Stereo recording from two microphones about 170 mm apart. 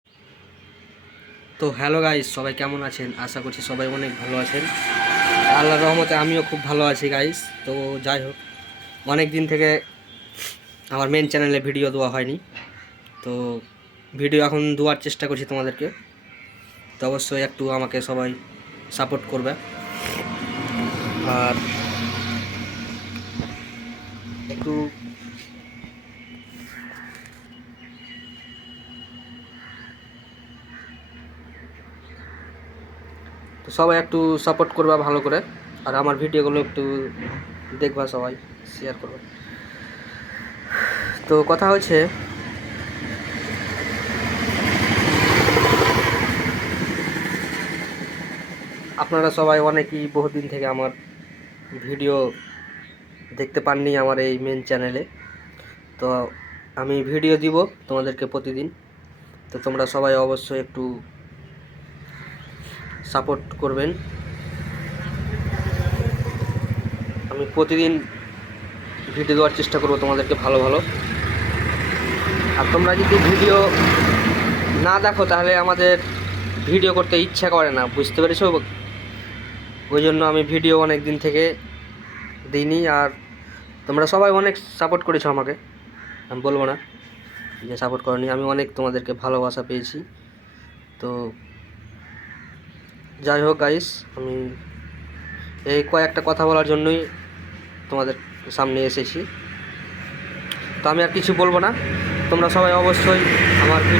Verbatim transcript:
তো hello guys, সবাই কেমন আছেন? আশা করছি সবাই অনেক ভালো আছেন। আল্লাহর রহমতে আমিও খুব ভালো আছি গাইস। তো যাই হোক, অনেক দিন থেকে আমার মেন চ্যানেলে ভিডিও দেওয়া হয়নি, তো ভিডিও এখন দেওয়ার চেষ্টা করছি তোমাদেরকে। তো অবশ্যই একটু আমাকে সবাই সাপোর্ট করবে। আর একটু তো সবাই একটু সাপোর্ট করবা ভালো করে, আর আমার ভিডিওগুলো একটু দেখবা, সবাই শেয়ার করবা। তো কথা হচ্ছে, আপনারা সবাই অনেকেই বহুদিন থেকে আমার ভিডিও দেখতে পাননি আমার এই মেন চ্যানেলে। তো আমি ভিডিও দিব তোমাদেরকে প্রতিদিন, তো তোমরা সবাই অবশ্যই একটু সাপোর্ট করবেন। আমি প্রতিদিন ভিডিও দেওয়ার চেষ্টা করব তোমাদেরকে ভালো ভালো। আর তোমরা যদি ভিডিও না দেখো তাহলে আমাদের ভিডিও করতে ইচ্ছা করে না, বুঝতে পেরেছো? ওই জন্য আমি ভিডিও অনেক দিন থেকে দিইনি। আর তোমরা সবাই অনেক সাপোর্ট করেছো আমাকে, আমি বলবো না যে সাপোর্ট করনি, আমি অনেক তোমাদেরকে ভালোবাসা পেয়েছি। তো যাই হোক গাইস, আমি এই কয়েকটা কথা বলার জন্যই তোমাদের সামনে এসেছি। তো আমি আর কিছু বলবো না, তোমরা সবাই অবশ্যই আমার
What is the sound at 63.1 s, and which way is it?
A man's voice, 15° right (ahead or behind).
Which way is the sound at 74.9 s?
25° right (ahead or behind).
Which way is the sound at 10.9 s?
Centre (ahead or behind).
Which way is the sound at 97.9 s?
20° right (ahead or behind).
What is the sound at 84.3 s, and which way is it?
Speech, 10° left (ahead or behind).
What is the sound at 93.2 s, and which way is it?
Speech, 15° right (ahead or behind).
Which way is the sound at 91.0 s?
15° right (ahead or behind).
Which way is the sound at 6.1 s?
Centre (ahead or behind).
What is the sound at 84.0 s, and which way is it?
Speech, 15° right (ahead or behind).